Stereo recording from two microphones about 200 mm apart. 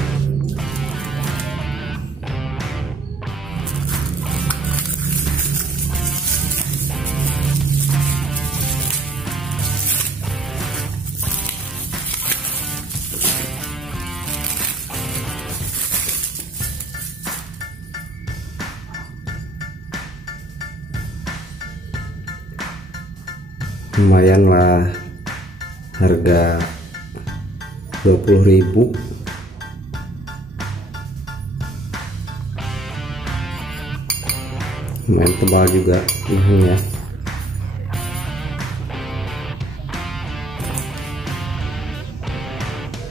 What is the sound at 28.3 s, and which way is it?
Speech, 50° left (ahead or behind).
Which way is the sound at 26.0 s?
50° left (ahead or behind).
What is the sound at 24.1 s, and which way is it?
Speech, 50° left (ahead or behind).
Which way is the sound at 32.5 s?
Centre (ahead or behind).